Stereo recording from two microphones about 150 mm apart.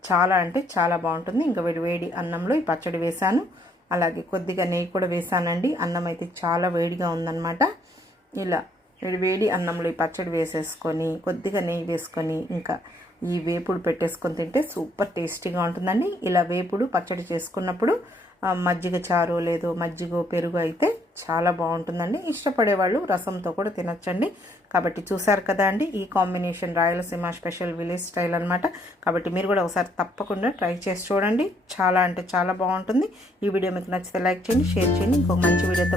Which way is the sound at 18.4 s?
15° right (ahead or behind).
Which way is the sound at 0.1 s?
20° right (ahead or behind).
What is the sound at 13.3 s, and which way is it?
A woman's voice, 20° right (ahead or behind).